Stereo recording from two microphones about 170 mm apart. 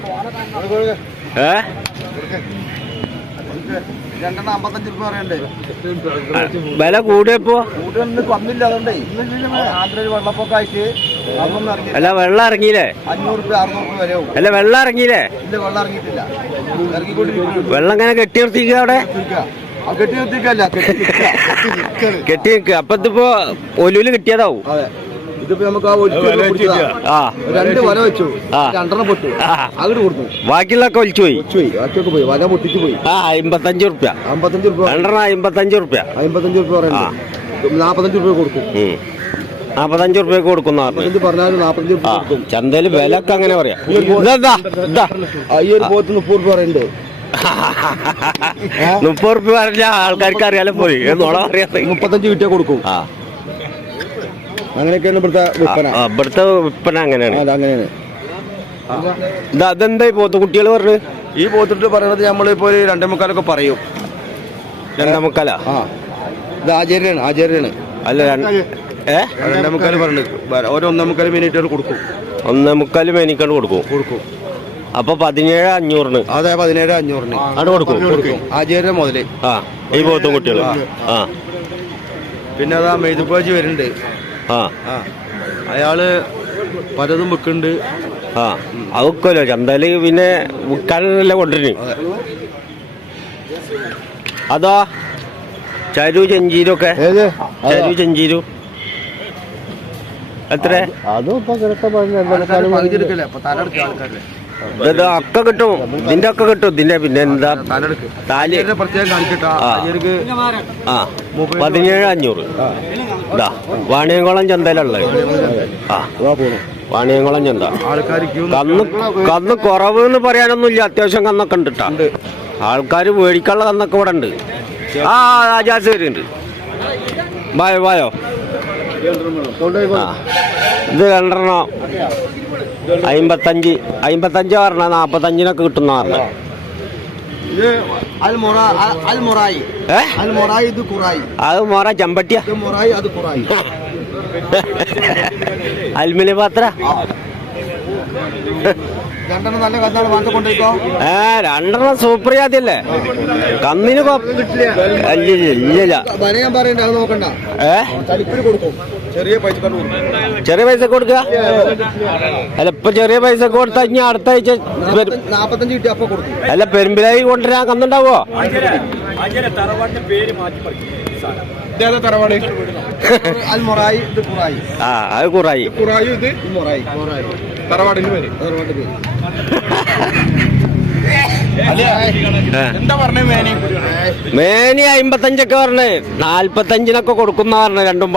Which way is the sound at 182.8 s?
40° left (ahead or behind).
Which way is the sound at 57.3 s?
45° right (ahead or behind).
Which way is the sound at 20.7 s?
20° left (ahead or behind).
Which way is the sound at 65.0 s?
20° left (ahead or behind).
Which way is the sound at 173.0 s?
20° left (ahead or behind).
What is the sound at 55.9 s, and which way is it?
A man's voice, 10° left (ahead or behind).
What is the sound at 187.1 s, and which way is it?
A man's voice, 20° left (ahead or behind).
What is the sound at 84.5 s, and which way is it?
A man's voice, 15° left (ahead or behind).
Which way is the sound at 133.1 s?
10° left (ahead or behind).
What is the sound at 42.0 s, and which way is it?
A man's voice, 30° left (ahead or behind).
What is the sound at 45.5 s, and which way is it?
A man's voice, 40° right (ahead or behind).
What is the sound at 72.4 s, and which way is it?
A man's voice, 15° left (ahead or behind).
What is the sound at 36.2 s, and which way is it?
A man's voice, 40° right (ahead or behind).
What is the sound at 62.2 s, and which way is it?
A man's voice, 30° left (ahead or behind).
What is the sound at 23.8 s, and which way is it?
A man's voice, 15° left (ahead or behind).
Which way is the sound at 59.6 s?
20° left (ahead or behind).